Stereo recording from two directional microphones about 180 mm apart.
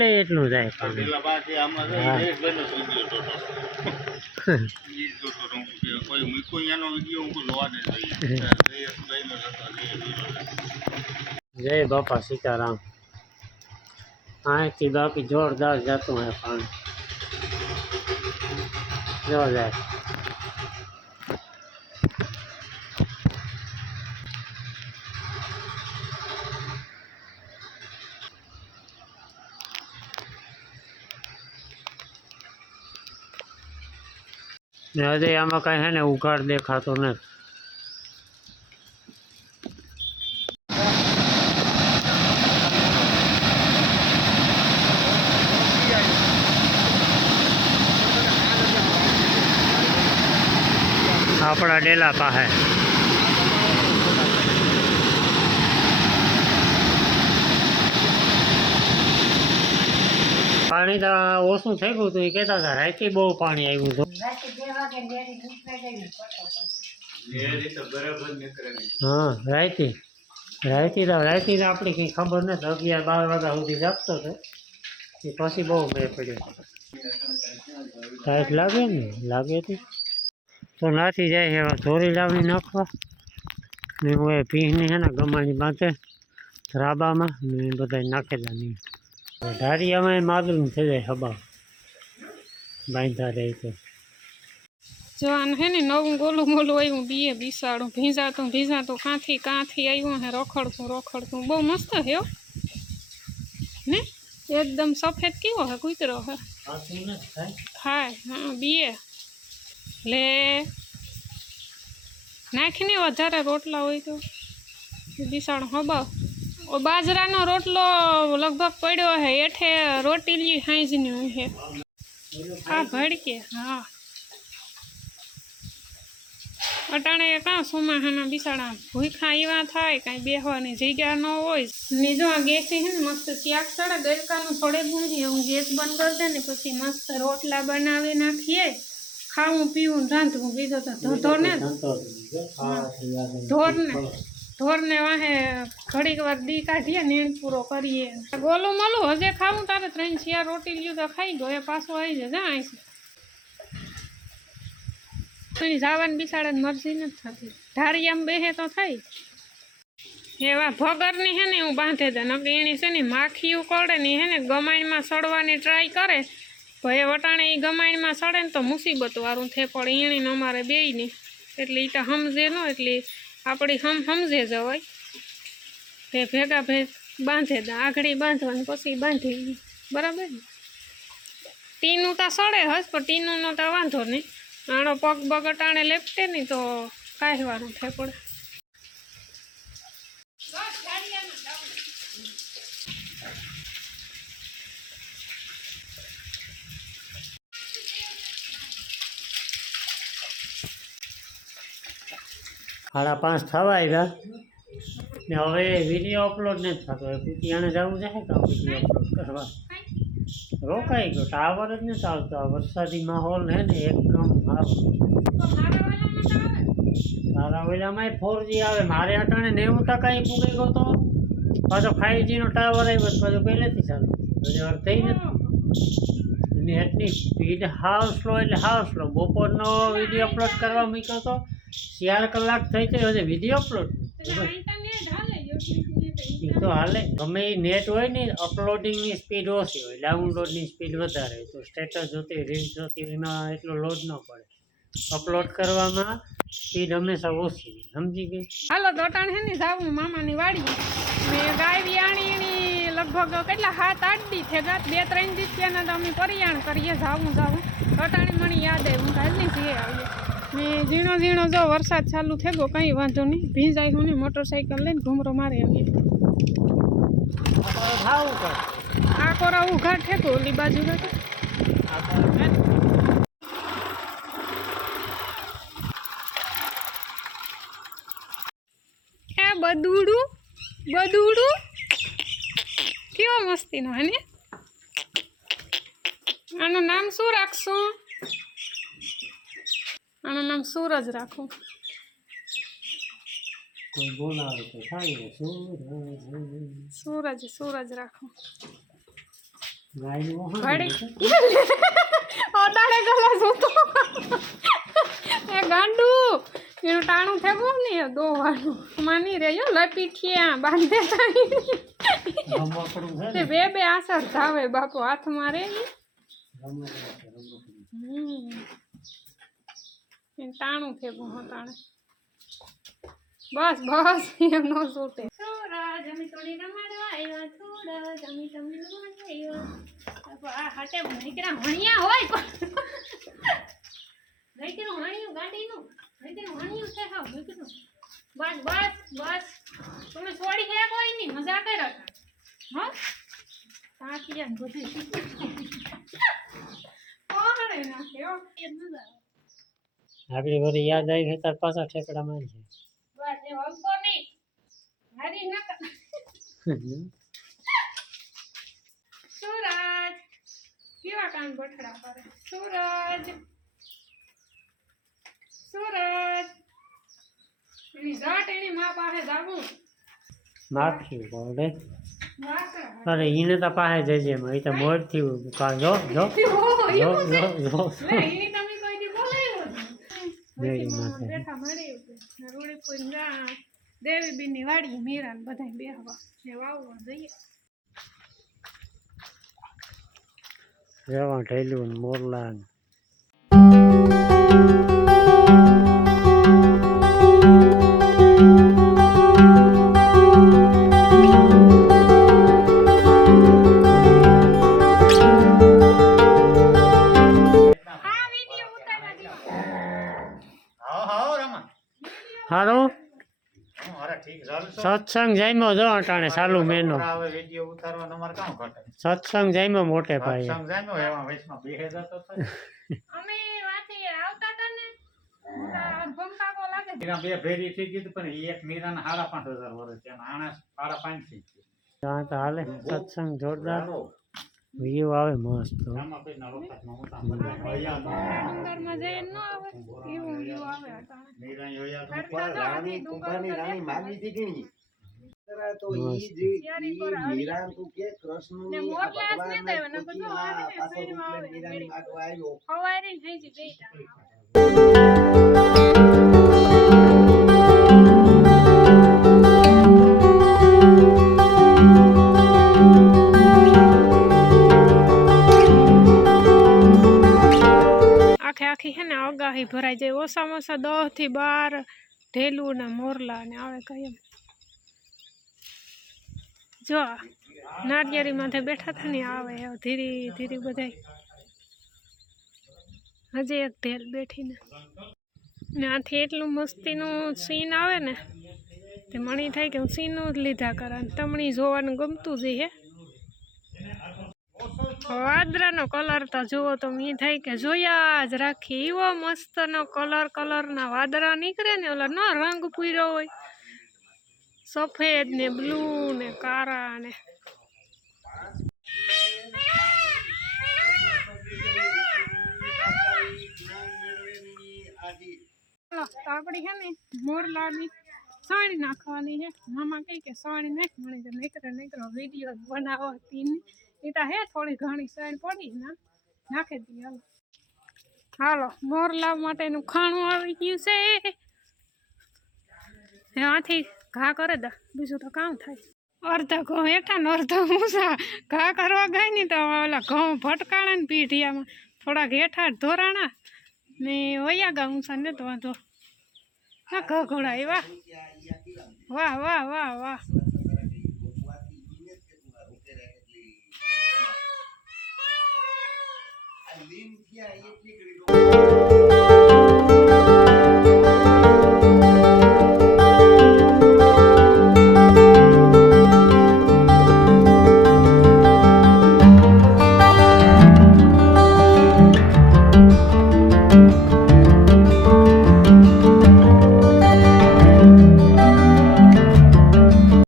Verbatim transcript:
એટલું જાય કામ જય બાપા સીતારામ અહીંથી બાકી જોરદાર જતું હોય પાણી જોરદાર હજી આમાં કઈ હે ને ઉઘાડ દેખાતો નથી આપણા ડેલા પાસે પાણી તો ઓછું થઈ ગયું હતું એ કહેતા હતા રાતે બહુ પાણી આવ્યું હતું હા રાતે રાતે તો રાતે તો આપણી કંઈ ખબર નથી અગિયાર બાર વાગ્યા સુધી જાગતો હતો એ પછી બહુ મેળ પડ્યો ટાઈટ લાગે ને લાગે હતી તો નાથી જાય એવા ધોરી લાવી નાખવા ને હું એ ભીંની છે ને ગમાણી બાંધે રાબામાં ને બધા નાખેલા નહીં ઢારિયામાં માદરું થઈ જાય હબા બાંધા રહે તો જવાનું હે ને નવું ગોલું મોલું આવ્યું બીએ બિસાડું ભીંજાતું ભીંજાતું કાંથી કાંથી આવ્યું હે રખડતું રખડતું બહુ મસ્ત હે ને એકદમ સફેદ કેવો હે કૂતરો હે ખાય હા બીએ લે નાખીને વધારે રોટલા હોય તો બિસાડું હબાવ બાજરાનો રોટલો લગભગ પડ્યો હે એઠે રોટીલી હાંજની હોય હે આ ભડકે હા અટાણે કાં સોમાહાના બિસાડા ભૂખા એવા થાય કાંઈ બેહવાની જગ્યા ન હોય ને જો આ ગેસ છે ને મસ્ત શાક સડે ગલકાનું થોડે ભૂંજી હું ગેસ બંધ કરી દે ને પછી મસ્ત રોટલા બનાવી નાખીએ ખાવું પીવું રાંધવું બીજો તો ધોધો ને ઢોર ને ઢોરને વાહે ઘડીક વાર દી કાઢીએ નીણ પૂરો કરીએ ગોલું મોલું હજે ખાવું તારે ત્રણ ચાર રોટી લ્યું તો ખાઈ ગયો એ પાછો આવી જાય જા અહીં એની જવાની બિસાડે મરજી નથી થતી ઢારિયામાં બેહે તો થાય એવા ભગરની હે ને હું બાંધે દે નકે એની છે ને માખીયું કરડે ને હે ને ગમાણીમાં સડવાની ટ્રાય કરે ભાઈ વટાણે એ ગમાણીમાં સડે ને તો મુસીબત વાળું થે પડે એણીને અમારે બેય નહીં એટલે એ તો સમજે ન એટલે આપણી હમ સમજે જવાય તે ભેગા ભેગ બાંધે દે આગળી બાંધવાની પછી બાંધી બરાબર ને ટીનું તો સડે હશ પણ ટીનુંનો તો વાંધો નહીં આનો પગ બગટાણે લેપટે નહીં તો કાંઈ વારું થઈ પડે સાડા પાંચ થવા આવ્યા ને હવે વિડીયો અપલોડ નથી થતો એ કુટિયાને જવું છે કે વિડીયો અપલોડ કરવા રોકાઈ ગયો ટાવર જ નથી આવતો આ વરસાદી માહોલ હે ને એકદમ સારો તારા ઓલામાં ફોર જી આવે મારે અટાણે નેવું ટકા એ પૂગી ગયો તો પાછો ફાઈવ જીનો ટાવર આવ્યો પાછો પહેલેથી ચાલુ હજી વાર થઈ નથી નેટની સ્પીડ હાવ સ્લો એટલે હાવ સ્લો બપોરનો વિડીયો અપલોડ કરવા મૂક્યો તો ચાર કલાક થઈ છે હજી વિડીયો અપલોડ એ તો હાલે ગમે એ નેટ હોય ને અપલોડિંગની સ્પીડ ઓછી હોય ડાઉનલોડની સ્પીડ વધારે હોય તો સ્ટેટસ જોતી રીલ્સ જોતી એમાં એટલો લોડ ન પડે અપલોડ કરવામાં સ્પીડ હંમેશા ઓછી સમજી ગઈ હાલો દોટાણ હે ને જાવું મામાની વાડી મેં ગાય વિયાણી એની લગભગ કેટલા સાત આઠ દી છે ગાત બે ત્રણ દિવસ ત્યાંના તો અમે પરિયાણ કરીએ જાવું જાવું દોટાણી મને યાદ આવ્યું કાલની જઈએ આવીએ મેં ઝીણો ઝીણો જો વરસાદ ચાલુ થઈ ગયો કંઈ વાંધો નહીં ભીંજાય હું ને મોટરસાઇકલ લઈને ઘૂમરો મારે આવીએ આ કોરા ઉઘા ઠેકો ઓલી બાજુ એ બદુડું બદુડું કેવો મસ્તીનો હે ને આનું નામ શું રાખશું આનું નામ સૂરજ રાખું કોઈ બોલાવે તો થાય સૂરજ સૂરજ સૂરજ રાખો અડાડે ગલા જોતો એ ગાંડુ એનું ટાણું થયું ને દોવાનું માની રહ્યો લપીઠિયા બાંધે થાય બે બે આસર ધાવે બાપુ હાથમાં રે હમ ટાણું થયું હા ટાણે બસ બસ એમ નો છૂટે સૂરજ અમે થોડી રમાડવા આવ્યા સૂરજ અમે તમને રમાડવા આવ્યા આ હાટે નીકળ્યા હણિયા હોય પણ નીકળ્યું હણિયું ગાડીનું નીકળ્યું હણિયું છે હા નીકળ્યું બસ બસ બસ તમે છોડી ગયા કોઈ નહીં મજા કર્યો હા સાચી બધું કોણે નાખ્યો એ મજા આપણી વળી યાદ આવી તાર પાછા ઠેકડા મારી છે બસ એ હલકો નહીં હારી ન સૂરજ કેવા કાન બઠડા કરે સૂરજ સૂરજ એની જાટ એની માં પાસે જાવું માખી બોલે અરે ઈને તો પાસે જજે મે તો મોડ થી કા જો જો જો જો જો ઈને તમે કોઈ દી બોલાયો મેરી માથે બેઠા મળી રોડે કોઈ ના દેવી બેન ની વાડી મીરા ને બધાય બેહવા જે વાવવા જઈએ રેવા ઠેલું મોરલા હાલો સત્સંગ જામ્યો જો અટાણે ચાલુ મેનો સત્સંગ જામ્યો મોટે ભાઈ હાલે સત્સંગ જોરદાર વ્યૂ આવે મસ્ત આખી હે ને અગાહી ભરાઈ જાય ઓછામાં ઓછા દસ થી બાર ઢેલું ને મોરલા ને આવે કઈ જો નારિયેરી માથે બેઠા હતા ને આવે ધીરે ધીરે બધા હજી એક ઢેલ બેઠીને ને આથી એટલું મસ્તીનું સીન આવે ને તે મણી થાય કે હું સીનું જ લીધા કરા તમણી જોવાનું ગમતું જ હે વાદરાનો કલર તો જુઓ તો મી થાય કે જોયા જ રાખી એવો મસ્તનો કલર કલરના વાદરા નીકળે ને ઓલા નો રંગ પૂર્યો હોય સફેદ ને બ્લુ ને કાળા ને આપડી હે ને મોરલાની સાણી નાખવાની હે મામા કહે કે સાણી નાખ મને તો નીકળે નીકળો વિડીયો બનાવો તીન એ હે થોડી ઘણી સાઈડ પડી ને નાખી દઈએ હાલો હાલો મોરલા માટેનું ખાણું આવી ગયું છે આથી ઘા કરે દા બીજું તો કામ થાય અડધા ઘઉં હેઠા ને અડધા મૂસા ઘા કરવા ગઈ ને તો ઓલા ઘઉં ભટકાળે ને પીઢિયામાં થોડાક હેઠા ધોરાણા ને વયા ગા ઊંસા ને તો વાંધો હા ઘ ઘોડા એવા વાહ વાહ વાહ વાહ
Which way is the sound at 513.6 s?
35° right (ahead or behind).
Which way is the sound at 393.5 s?
Centre (ahead or behind).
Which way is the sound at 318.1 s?
5° left (ahead or behind).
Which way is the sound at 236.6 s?
5° right (ahead or behind).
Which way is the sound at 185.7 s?
Centre (ahead or behind).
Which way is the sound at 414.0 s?
5° right (ahead or behind).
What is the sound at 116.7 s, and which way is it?
Speech, 5° right (ahead or behind).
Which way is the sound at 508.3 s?
55° left (ahead or behind).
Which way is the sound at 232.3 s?
5° right (ahead or behind).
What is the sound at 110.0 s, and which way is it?
Speech, centre (ahead or behind).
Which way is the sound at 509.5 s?
45° right (ahead or behind).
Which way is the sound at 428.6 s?
10° right (ahead or behind).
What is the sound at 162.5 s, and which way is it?
Speech, centre (ahead or behind).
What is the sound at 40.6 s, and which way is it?
Vehicle, 5° right (ahead or behind).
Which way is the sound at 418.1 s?
5° right (ahead or behind).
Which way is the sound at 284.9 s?
Centre (ahead or behind).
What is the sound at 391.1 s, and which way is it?
Speech, 10° right (ahead or behind).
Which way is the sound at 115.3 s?
Centre (ahead or behind).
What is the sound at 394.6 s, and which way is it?
Music, centre (ahead or behind).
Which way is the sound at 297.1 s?
Centre (ahead or behind).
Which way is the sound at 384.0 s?
65° right (ahead or behind).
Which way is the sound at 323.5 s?
5° left (ahead or behind).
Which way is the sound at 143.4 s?
5° right (ahead or behind).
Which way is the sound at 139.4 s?
5° right (ahead or behind).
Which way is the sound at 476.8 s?
10° right (ahead or behind).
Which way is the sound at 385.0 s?
5° right (ahead or behind).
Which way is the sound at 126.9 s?
Centre (ahead or behind).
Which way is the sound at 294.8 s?
10° right (ahead or behind).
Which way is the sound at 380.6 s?
5° left (ahead or behind).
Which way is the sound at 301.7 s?
15° left (ahead or behind).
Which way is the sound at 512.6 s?
35° right (ahead or behind).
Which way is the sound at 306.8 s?
5° left (ahead or behind).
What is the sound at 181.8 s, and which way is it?
Speech, centre (ahead or behind).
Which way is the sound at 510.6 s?
55° right (ahead or behind).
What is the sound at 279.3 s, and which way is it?
Speech, 5° left (ahead or behind).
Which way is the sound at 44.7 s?
15° right (ahead or behind).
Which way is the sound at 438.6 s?
50° right (ahead or behind).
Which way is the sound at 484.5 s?
30° right (ahead or behind).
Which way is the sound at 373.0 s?
5° left (ahead or behind).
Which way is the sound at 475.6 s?
55° right (ahead or behind).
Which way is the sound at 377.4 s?
Centre (ahead or behind).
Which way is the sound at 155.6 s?
Centre (ahead or behind).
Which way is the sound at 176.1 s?
Centre (ahead or behind).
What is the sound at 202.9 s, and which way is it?
Speech, 20° left (ahead or behind).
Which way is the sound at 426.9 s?
5° right (ahead or behind).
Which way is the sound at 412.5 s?
Centre (ahead or behind).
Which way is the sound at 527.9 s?
5° left (ahead or behind).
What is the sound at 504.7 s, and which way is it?
Speech, centre (ahead or behind).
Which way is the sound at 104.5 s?
10° right (ahead or behind).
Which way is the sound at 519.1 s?
20° right (ahead or behind).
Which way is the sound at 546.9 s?
Centre (ahead or behind).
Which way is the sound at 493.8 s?
45° left (ahead or behind).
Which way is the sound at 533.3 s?
Centre (ahead or behind).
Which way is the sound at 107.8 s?
5° left (ahead or behind).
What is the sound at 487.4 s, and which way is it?
Speech, 5° left (ahead or behind).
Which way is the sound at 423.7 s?
55° right (ahead or behind).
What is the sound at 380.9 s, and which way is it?
Speech, 5° right (ahead or behind).